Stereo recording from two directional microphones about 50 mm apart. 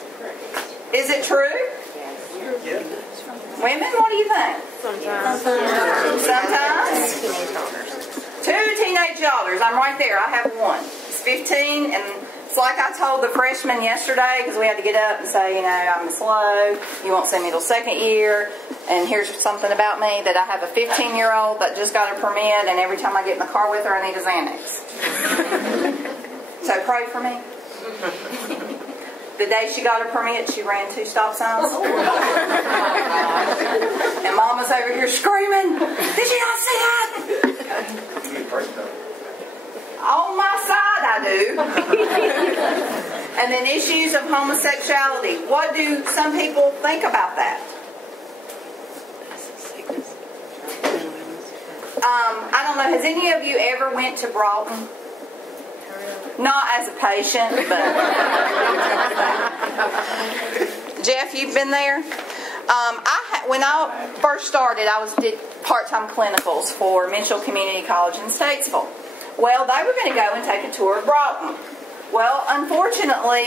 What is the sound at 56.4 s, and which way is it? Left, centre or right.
A woman's voice, right.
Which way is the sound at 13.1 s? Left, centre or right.
Right.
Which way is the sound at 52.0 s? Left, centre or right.
Right.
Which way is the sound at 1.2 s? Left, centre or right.
Right.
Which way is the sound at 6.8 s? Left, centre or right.
Centre.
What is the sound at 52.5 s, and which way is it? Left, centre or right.
A woman's voice, right.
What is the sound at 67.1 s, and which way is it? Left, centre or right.
A woman's voice, right.